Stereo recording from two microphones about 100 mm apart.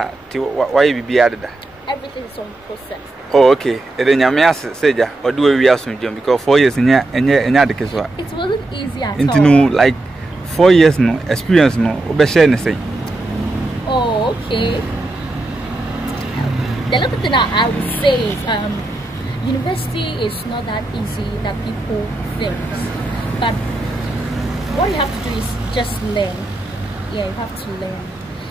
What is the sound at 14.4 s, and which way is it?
A woman's voice, 55° left (ahead or behind).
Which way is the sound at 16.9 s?
50° left (ahead or behind).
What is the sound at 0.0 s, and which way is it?
Speech, centre (ahead or behind).